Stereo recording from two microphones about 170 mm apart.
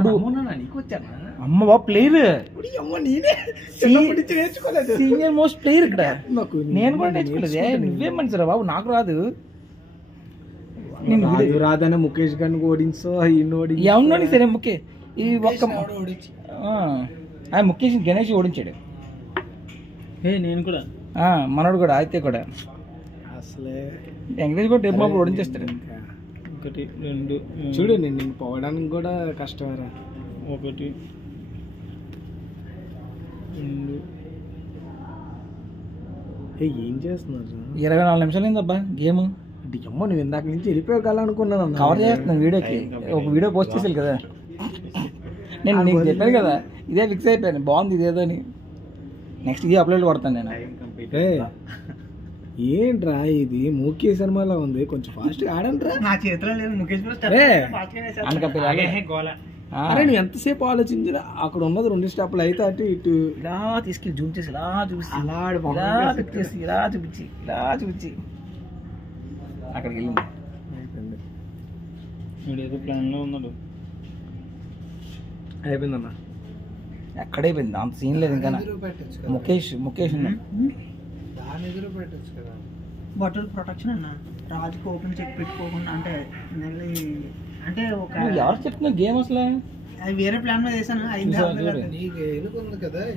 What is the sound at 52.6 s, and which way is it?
Speech, 35° left (ahead or behind).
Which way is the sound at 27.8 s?
35° left (ahead or behind).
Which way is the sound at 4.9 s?
25° right (ahead or behind).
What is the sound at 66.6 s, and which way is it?
Speech, 15° right (ahead or behind).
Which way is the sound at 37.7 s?
20° right (ahead or behind).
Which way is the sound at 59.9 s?
35° left (ahead or behind).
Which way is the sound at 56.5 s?
65° left (ahead or behind).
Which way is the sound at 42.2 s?
20° right (ahead or behind).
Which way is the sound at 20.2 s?
70° left (ahead or behind).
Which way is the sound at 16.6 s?
30° right (ahead or behind).